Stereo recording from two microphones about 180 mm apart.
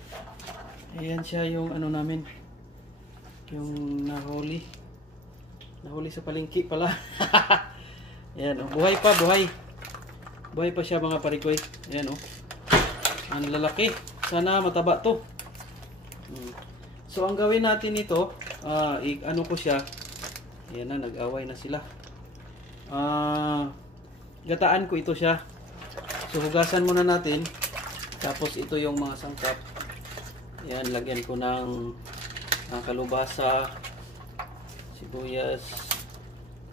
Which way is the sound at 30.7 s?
30° left (ahead or behind).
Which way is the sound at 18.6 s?
25° left (ahead or behind).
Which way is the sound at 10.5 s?
30° left (ahead or behind).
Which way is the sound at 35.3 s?
35° left (ahead or behind).